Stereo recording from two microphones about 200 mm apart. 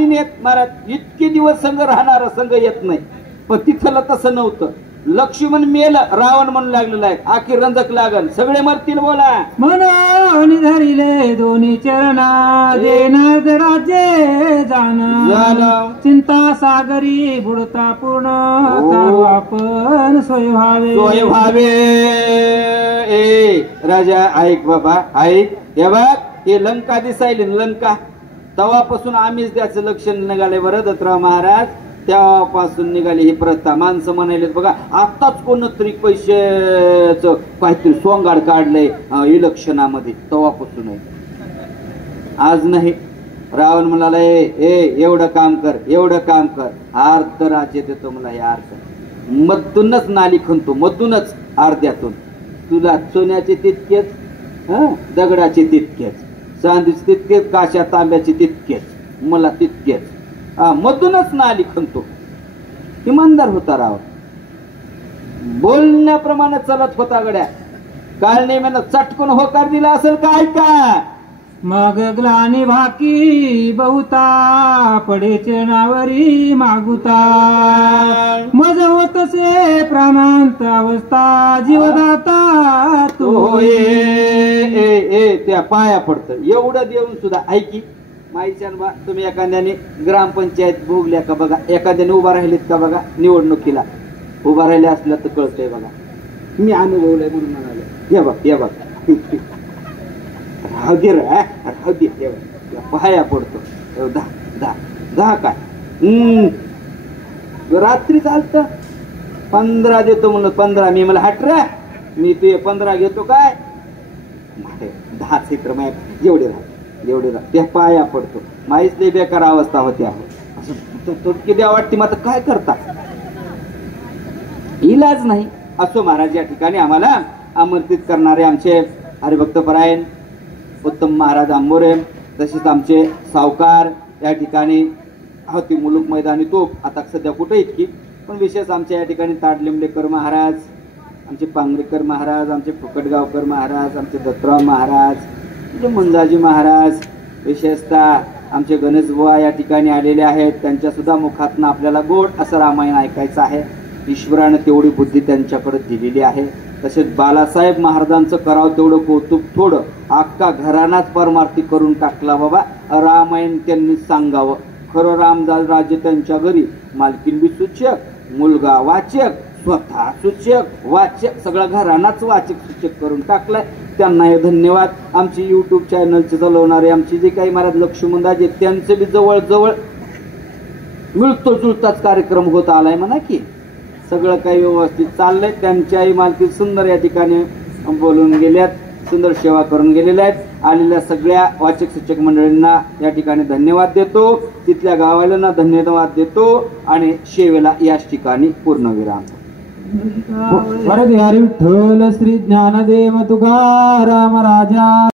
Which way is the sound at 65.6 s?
30° right (ahead or behind).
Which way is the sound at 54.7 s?
35° right (ahead or behind).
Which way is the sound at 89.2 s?
35° right (ahead or behind).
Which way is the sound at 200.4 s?
30° right (ahead or behind).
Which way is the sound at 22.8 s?
30° right (ahead or behind).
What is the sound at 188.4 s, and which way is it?
A man's voice, 30° right (ahead or behind).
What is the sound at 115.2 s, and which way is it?
A woman's voice, 35° right (ahead or behind).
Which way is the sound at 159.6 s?
35° right (ahead or behind).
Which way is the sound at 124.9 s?
35° right (ahead or behind).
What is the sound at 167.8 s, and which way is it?
A man's voice, 30° right (ahead or behind).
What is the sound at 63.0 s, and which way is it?
A man's voice, 30° right (ahead or behind).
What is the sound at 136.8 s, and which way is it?
A man's voice, 35° right (ahead or behind).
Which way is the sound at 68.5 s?
35° right (ahead or behind).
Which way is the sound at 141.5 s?
30° right (ahead or behind).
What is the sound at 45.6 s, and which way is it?
A man's voice, 35° right (ahead or behind).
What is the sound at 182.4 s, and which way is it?
Speech, 35° right (ahead or behind).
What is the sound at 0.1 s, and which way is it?
A man's voice, 35° right (ahead or behind).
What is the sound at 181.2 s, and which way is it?
A man's voice, 35° right (ahead or behind).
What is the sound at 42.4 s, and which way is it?
A man's voice, 30° right (ahead or behind).